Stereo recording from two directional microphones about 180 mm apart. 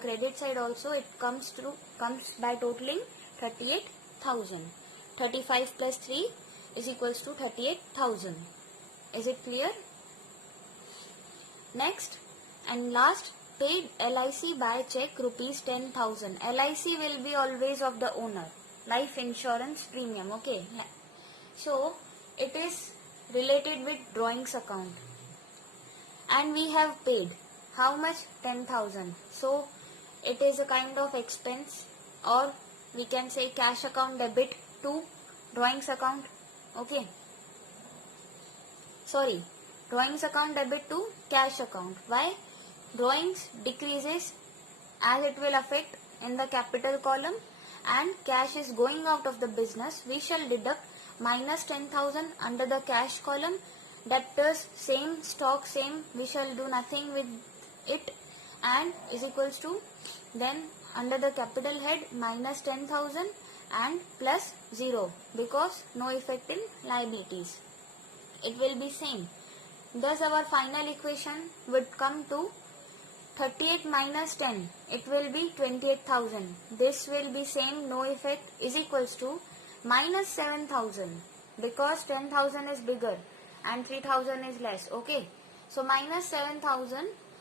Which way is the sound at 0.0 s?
20° left (ahead or behind).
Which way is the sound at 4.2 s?
30° left (ahead or behind).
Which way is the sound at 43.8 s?
20° left (ahead or behind).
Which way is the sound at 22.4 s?
20° left (ahead or behind).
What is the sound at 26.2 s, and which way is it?
A woman's voice, 25° left (ahead or behind).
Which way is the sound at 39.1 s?
20° left (ahead or behind).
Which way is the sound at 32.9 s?
20° left (ahead or behind).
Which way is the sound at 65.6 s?
15° left (ahead or behind).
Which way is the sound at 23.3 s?
25° left (ahead or behind).